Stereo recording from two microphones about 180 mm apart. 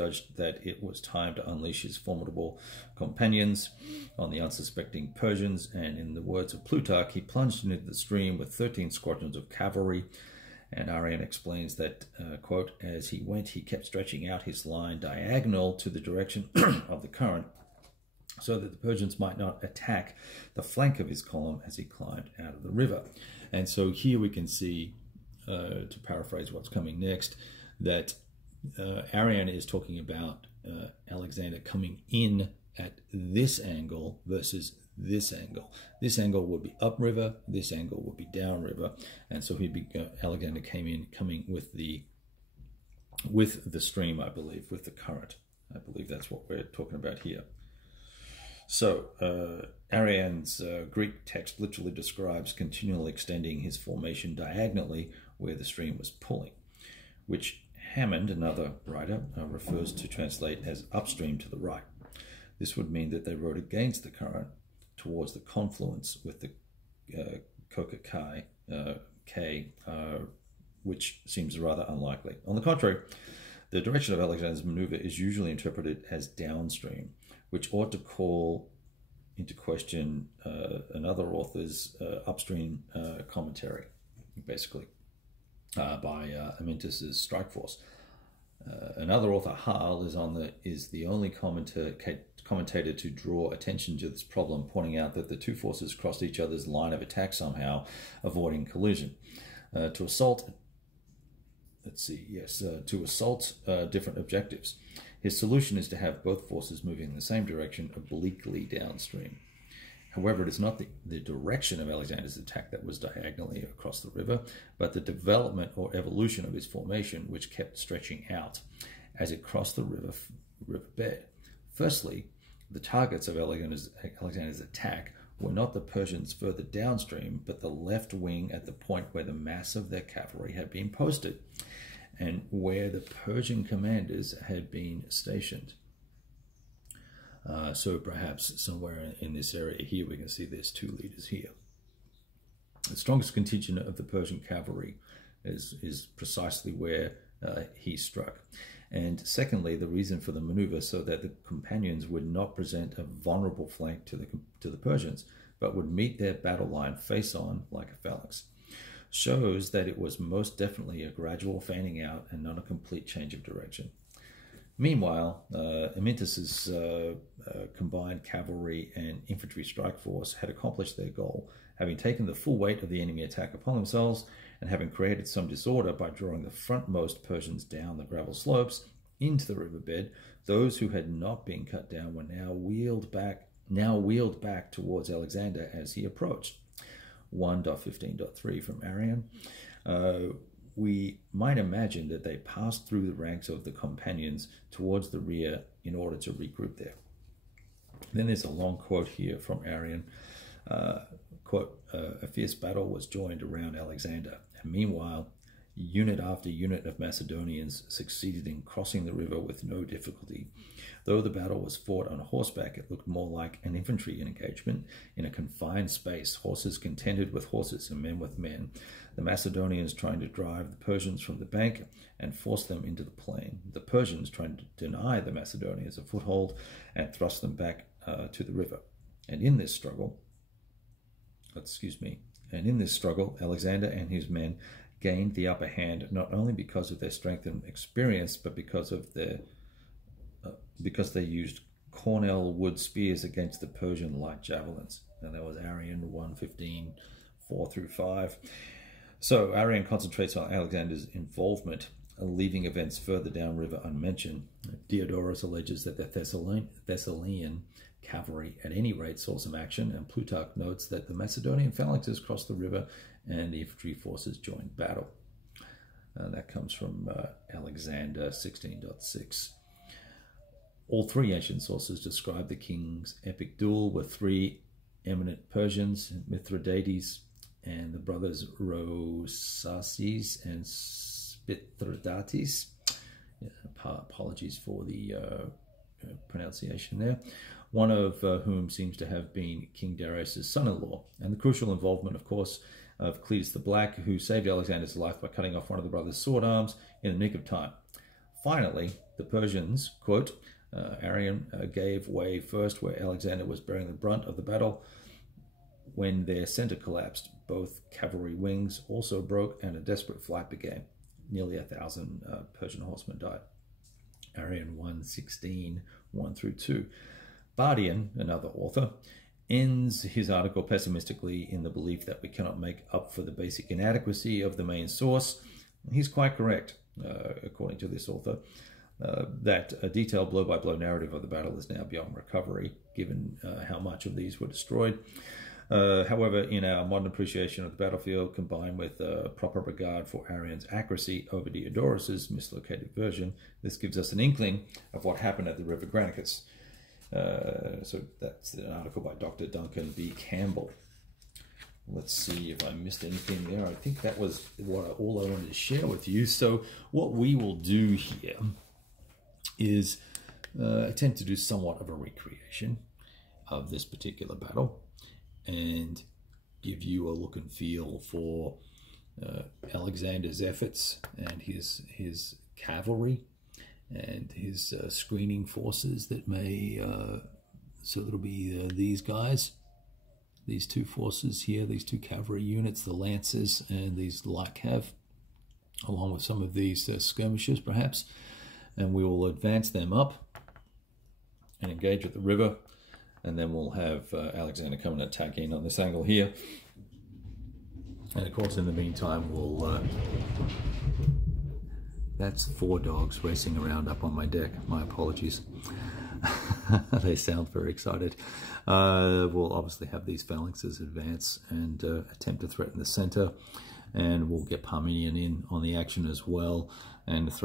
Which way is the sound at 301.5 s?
50° right (ahead or behind).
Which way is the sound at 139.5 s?
40° right (ahead or behind).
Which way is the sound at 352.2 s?
65° right (ahead or behind).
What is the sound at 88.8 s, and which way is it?
Speech, 60° right (ahead or behind).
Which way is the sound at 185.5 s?
50° right (ahead or behind).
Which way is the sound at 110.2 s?
55° right (ahead or behind).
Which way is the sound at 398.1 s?
25° right (ahead or behind).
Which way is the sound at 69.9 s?
50° right (ahead or behind).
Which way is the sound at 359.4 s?
45° right (ahead or behind).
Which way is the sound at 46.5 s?
50° right (ahead or behind).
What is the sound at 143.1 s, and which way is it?
Speech, 55° right (ahead or behind).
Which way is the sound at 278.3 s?
50° right (ahead or behind).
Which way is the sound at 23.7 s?
40° right (ahead or behind).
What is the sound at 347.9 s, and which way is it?
Speech, 55° right (ahead or behind).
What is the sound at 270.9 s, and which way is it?
Speech, 50° right (ahead or behind).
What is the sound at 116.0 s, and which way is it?
Speech, 50° right (ahead or behind).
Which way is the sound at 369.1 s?
45° right (ahead or behind).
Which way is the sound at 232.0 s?
45° right (ahead or behind).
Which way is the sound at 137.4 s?
50° right (ahead or behind).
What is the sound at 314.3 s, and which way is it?
Speech, 50° right (ahead or behind).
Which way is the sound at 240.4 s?
45° right (ahead or behind).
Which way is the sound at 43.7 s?
45° right (ahead or behind).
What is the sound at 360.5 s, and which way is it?
Speech, 45° right (ahead or behind).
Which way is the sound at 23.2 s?
45° right (ahead or behind).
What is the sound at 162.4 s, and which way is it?
Speech, 50° right (ahead or behind).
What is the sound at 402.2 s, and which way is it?
Speech, 15° right (ahead or behind).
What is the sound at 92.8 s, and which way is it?
Speech, 60° right (ahead or behind).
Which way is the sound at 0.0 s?
45° right (ahead or behind).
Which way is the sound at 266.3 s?
50° right (ahead or behind).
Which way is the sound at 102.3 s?
60° right (ahead or behind).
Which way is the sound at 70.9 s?
50° right (ahead or behind).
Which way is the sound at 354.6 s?
55° right (ahead or behind).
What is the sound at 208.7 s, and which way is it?
Speech, 50° right (ahead or behind).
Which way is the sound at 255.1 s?
50° right (ahead or behind).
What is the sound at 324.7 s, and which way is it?
Speech, 50° right (ahead or behind).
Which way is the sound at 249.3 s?
45° right (ahead or behind).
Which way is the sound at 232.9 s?
50° right (ahead or behind).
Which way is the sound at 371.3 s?
45° right (ahead or behind).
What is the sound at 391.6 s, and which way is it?
Speech, 40° right (ahead or behind).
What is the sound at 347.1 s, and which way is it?
Speech, 55° right (ahead or behind).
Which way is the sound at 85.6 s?
65° right (ahead or behind).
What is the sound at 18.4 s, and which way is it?
Speech, 55° right (ahead or behind).